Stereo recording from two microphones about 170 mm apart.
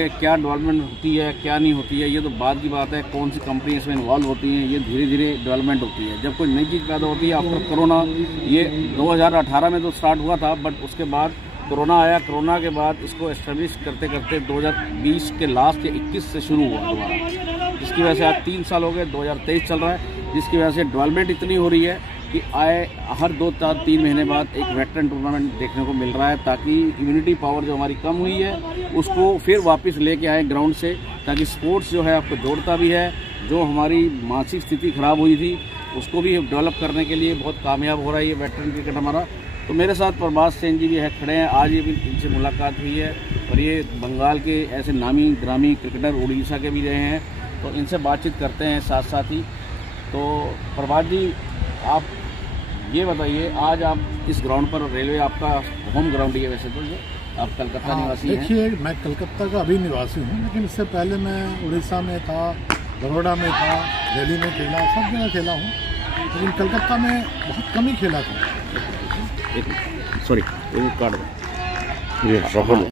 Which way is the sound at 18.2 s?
10° right (ahead or behind).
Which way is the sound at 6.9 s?
10° right (ahead or behind).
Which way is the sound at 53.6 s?
15° right (ahead or behind).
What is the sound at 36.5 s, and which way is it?
Speech, 15° right (ahead or behind).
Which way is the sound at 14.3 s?
10° right (ahead or behind).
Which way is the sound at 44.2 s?
15° right (ahead or behind).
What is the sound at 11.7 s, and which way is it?
Speech, 15° right (ahead or behind).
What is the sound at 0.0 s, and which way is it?
Speech, 15° right (ahead or behind).